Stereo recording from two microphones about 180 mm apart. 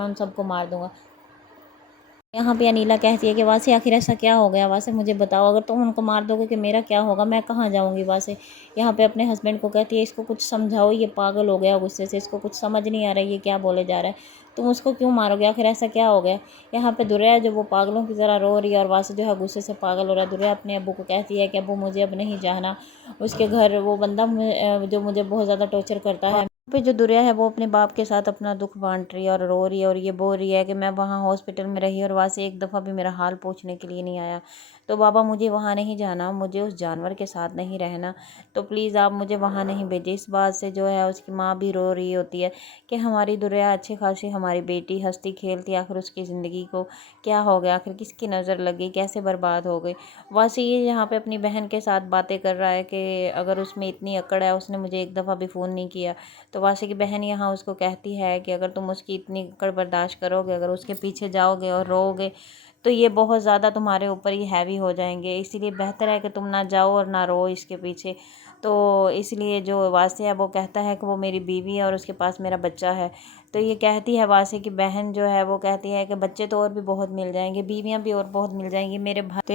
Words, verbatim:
उन सबको मार दूँगा। यहाँ पे अनीला कहती है कि वासे आखिर ऐसा क्या हो गया, वासे मुझे बताओ, अगर तुम उनको मार दोगे कि मेरा क्या होगा, मैं कहाँ जाऊँगी। वासे यहाँ पे अपने हस्बैंड को कहती है इसको कुछ समझाओ, ये पागल हो गया गुस्से से, इसको कुछ समझ नहीं आ रहा है ये क्या बोले जा रहा है, तुम उसको क्यों मारोगे, आखिर ऐसा क्या हो गया। यहाँ पे दुर्या जो वो पागलों की तरह रो रही है और वासे जो है गुस्से से पागल हो रहा है। दुर्या अपने अब्बू को कहती है कि अब्बू मुझे अब नहीं जाना, उसके घर वो बंदा जो मुझे बहुत ज़्यादा टॉर्चर करता है। पे जो दुर्या है वो अपने बाप के साथ अपना दुख बांट रही है और रो रही है और ये बोल रही है कि मैं वहाँ हॉस्पिटल में रही और वहाँ से एक दफ़ा भी मेरा हाल पूछने के लिए नहीं आया, तो बाबा मुझे वहाँ नहीं जाना, मुझे उस जानवर के साथ नहीं रहना, तो प्लीज़ आप मुझे वहाँ नहीं भेजिए। इस बात से जो है उसकी माँ भी रो रही होती है कि हमारी दुर्या अच्छी खासी हमारी बेटी हंसती खेलती, आखिर उसकी ज़िंदगी को क्या हो गया, आखिर किसकी नज़र लगी, कैसे बर्बाद हो गई। वासी ये यहाँ पे अपनी बहन के साथ बातें कर रहा है कि अगर उसमें इतनी अकड़ है, उसने मुझे एक दफ़ा भी फ़ोन नहीं किया। तो वासी की बहन यहाँ उसको कहती है कि अगर तुम उसकी इतनी अकड़ बर्दाश्त करोगे, अगर उसके पीछे जाओगे और रोओगे तो ये बहुत ज़्यादा तुम्हारे ऊपर ही हैवी हो जाएंगे, इसीलिए बेहतर है कि तुम ना जाओ और ना रो इसके पीछे। तो इसलिए जो वासे है वो कहता है कि वो मेरी बीवी है और उसके पास मेरा बच्चा है। तो ये कहती है वासे की बहन जो है वो कहती है कि बच्चे तो और भी बहुत मिल जाएंगे, बीवियां भी और बहुत मिल जाएंगी, मेरे भाई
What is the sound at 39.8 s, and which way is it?
Speech, 30° left (ahead or behind).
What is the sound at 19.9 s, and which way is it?
A woman's voice, 35° left (ahead or behind).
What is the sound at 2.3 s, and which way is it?
Speech, 30° left (ahead or behind).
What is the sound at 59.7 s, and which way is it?
A woman's voice, 30° left (ahead or behind).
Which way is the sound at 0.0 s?
30° left (ahead or behind).